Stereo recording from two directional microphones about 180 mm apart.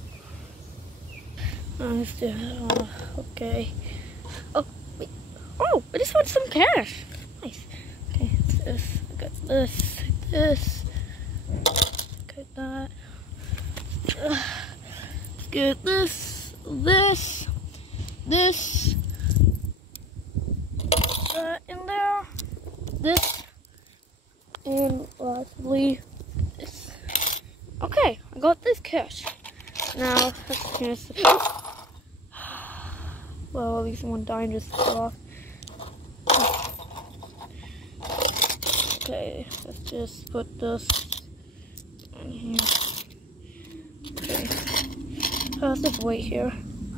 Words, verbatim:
Oh, okay. Oh, wait. Oh, I just found some cash. Nice. Okay, it's this. I got this. This. Get that. Uh, get this. This. This. That in there. This. And lastly, this. Okay, I got this cash. Now, let's just. Well, at least one dime just fell off. Okay, let's just put this in here. Okay, uh, let's just wait here.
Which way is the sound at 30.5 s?
40° left (ahead or behind).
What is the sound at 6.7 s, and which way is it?
Speech, centre (ahead or behind).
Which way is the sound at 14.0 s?
5° right (ahead or behind).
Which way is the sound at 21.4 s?
5° left (ahead or behind).